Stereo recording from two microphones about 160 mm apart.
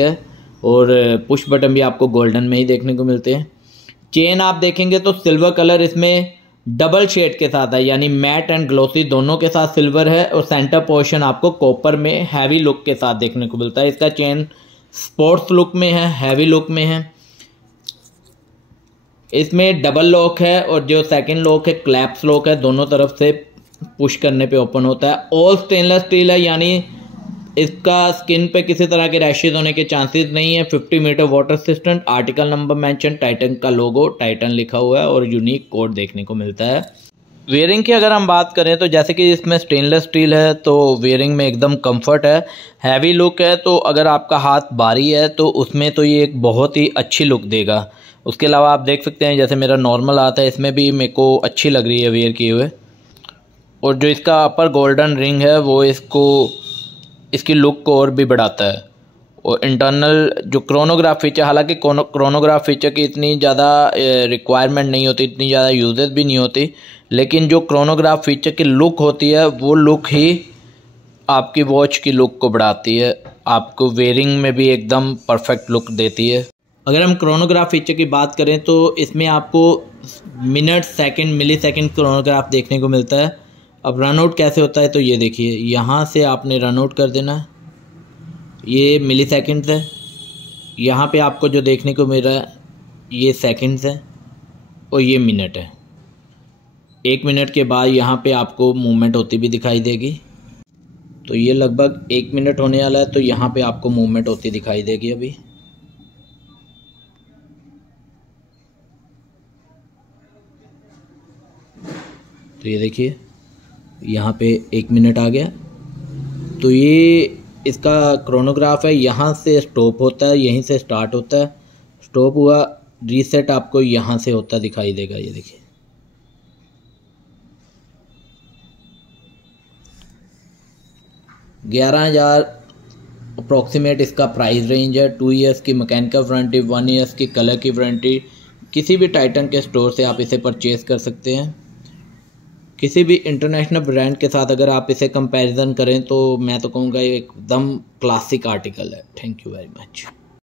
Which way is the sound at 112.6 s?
55° left (ahead or behind).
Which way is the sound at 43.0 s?
5° right (ahead or behind).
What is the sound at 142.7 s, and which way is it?
A man's voice, 50° left (ahead or behind).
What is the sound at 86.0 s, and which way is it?
Speech, 40° left (ahead or behind).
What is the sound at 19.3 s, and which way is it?
A man's voice, 45° left (ahead or behind).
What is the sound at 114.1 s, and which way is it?
Speech, 40° left (ahead or behind).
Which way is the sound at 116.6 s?
40° left (ahead or behind).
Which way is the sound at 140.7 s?
50° left (ahead or behind).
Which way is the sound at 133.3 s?
60° left (ahead or behind).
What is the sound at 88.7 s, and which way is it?
Speech, 40° left (ahead or behind).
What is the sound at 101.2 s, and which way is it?
A man's voice, 50° left (ahead or behind).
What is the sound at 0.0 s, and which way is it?
Speech, 25° left (ahead or behind).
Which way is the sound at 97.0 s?
40° left (ahead or behind).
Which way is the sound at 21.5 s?
40° left (ahead or behind).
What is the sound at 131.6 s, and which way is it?
A man's voice, 50° left (ahead or behind).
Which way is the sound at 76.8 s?
40° left (ahead or behind).